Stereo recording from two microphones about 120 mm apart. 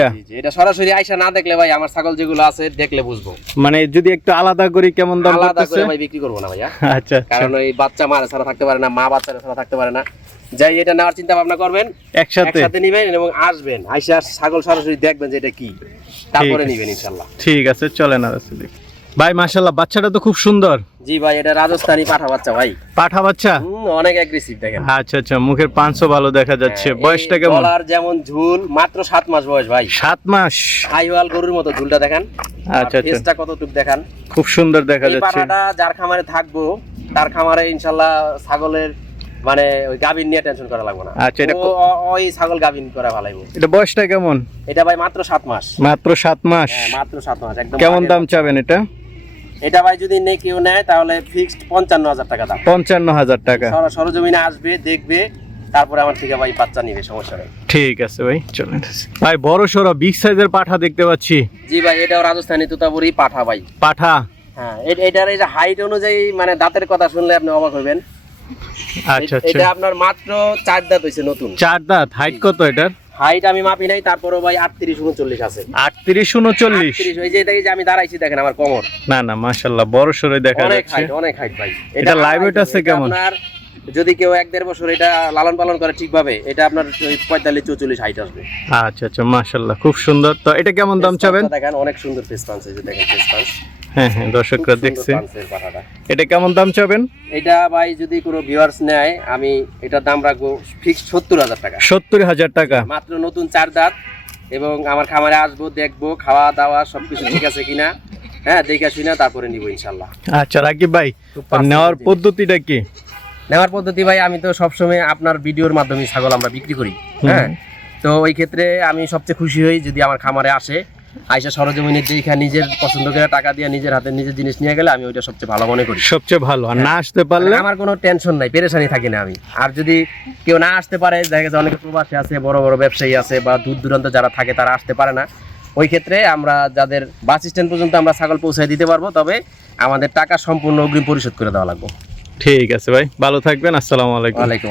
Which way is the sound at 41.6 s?
20° left (ahead or behind).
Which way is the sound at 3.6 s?
15° left (ahead or behind).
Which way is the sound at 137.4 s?
20° left (ahead or behind).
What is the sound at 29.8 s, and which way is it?
Speech, 10° left (ahead or behind).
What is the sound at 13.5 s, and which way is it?
Speech, 30° left (ahead or behind).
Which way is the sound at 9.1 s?
20° left (ahead or behind).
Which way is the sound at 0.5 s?
40° left (ahead or behind).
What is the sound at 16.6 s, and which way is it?
Speech, 35° left (ahead or behind).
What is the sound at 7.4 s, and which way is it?
Speech, 50° left (ahead or behind).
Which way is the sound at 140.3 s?
15° left (ahead or behind).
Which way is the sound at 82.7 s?
10° left (ahead or behind).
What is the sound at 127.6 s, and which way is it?
Speech, 25° left (ahead or behind).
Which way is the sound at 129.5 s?
5° left (ahead or behind).